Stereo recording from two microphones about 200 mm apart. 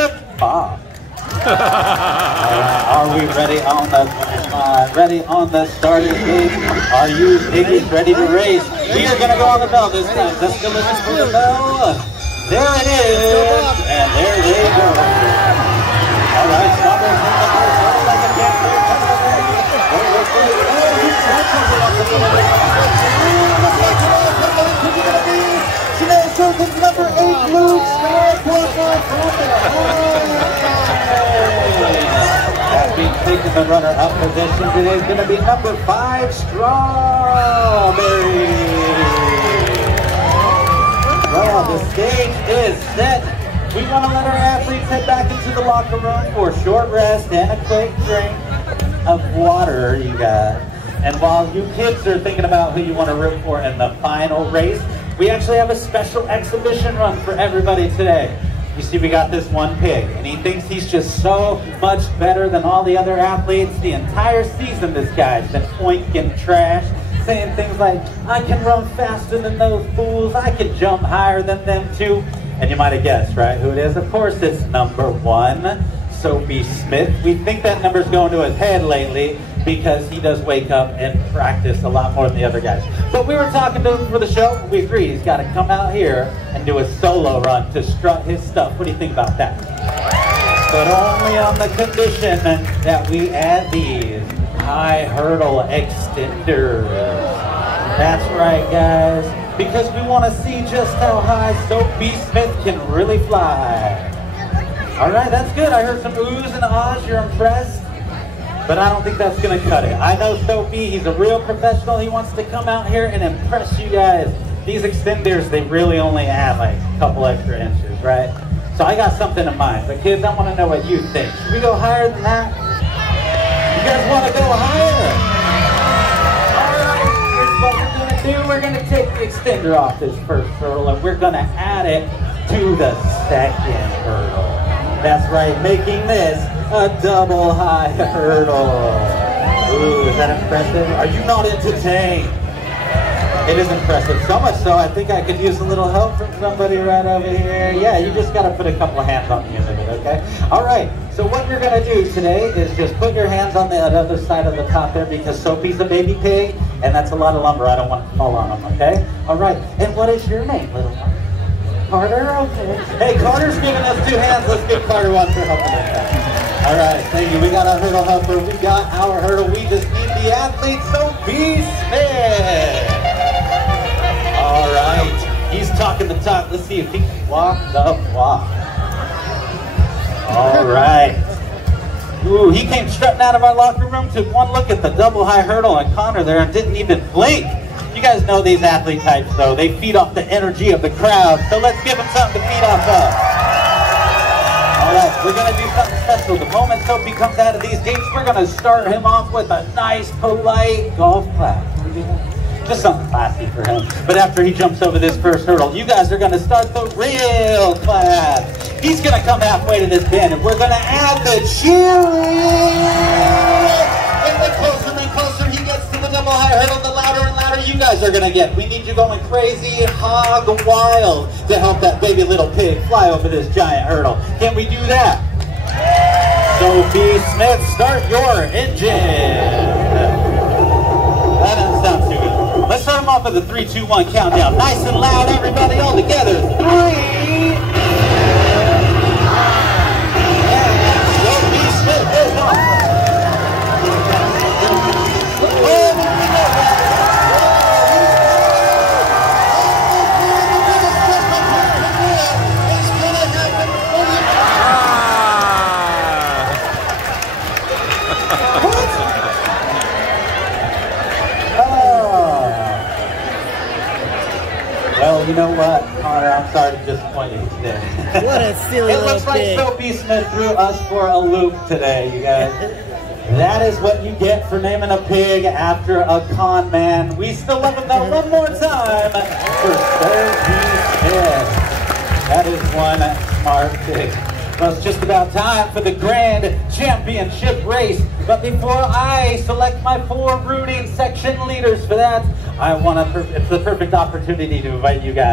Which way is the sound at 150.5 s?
15° right (ahead or behind).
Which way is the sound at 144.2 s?
15° right (ahead or behind).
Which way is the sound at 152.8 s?
15° right (ahead or behind).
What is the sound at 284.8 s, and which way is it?
Speech, 10° right (ahead or behind).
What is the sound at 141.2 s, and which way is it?
Speech, 15° right (ahead or behind).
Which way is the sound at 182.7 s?
Centre (ahead or behind).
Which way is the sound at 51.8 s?
10° right (ahead or behind).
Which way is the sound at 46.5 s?
10° right (ahead or behind).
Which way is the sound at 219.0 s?
20° right (ahead or behind).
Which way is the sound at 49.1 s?
10° right (ahead or behind).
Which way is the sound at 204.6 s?
Centre (ahead or behind).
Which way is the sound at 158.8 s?
15° right (ahead or behind).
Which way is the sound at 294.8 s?
5° right (ahead or behind).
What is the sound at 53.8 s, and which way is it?
Speech, 10° right (ahead or behind).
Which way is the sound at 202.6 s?
5° left (ahead or behind).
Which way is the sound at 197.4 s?
Centre (ahead or behind).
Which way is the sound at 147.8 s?
15° right (ahead or behind).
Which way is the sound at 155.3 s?
15° right (ahead or behind).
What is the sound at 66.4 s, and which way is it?
Speech, 10° right (ahead or behind).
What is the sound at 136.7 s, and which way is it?
Speech, 15° right (ahead or behind).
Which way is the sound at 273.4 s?
15° right (ahead or behind).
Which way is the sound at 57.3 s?
5° right (ahead or behind).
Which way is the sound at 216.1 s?
20° right (ahead or behind).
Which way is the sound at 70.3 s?
10° right (ahead or behind).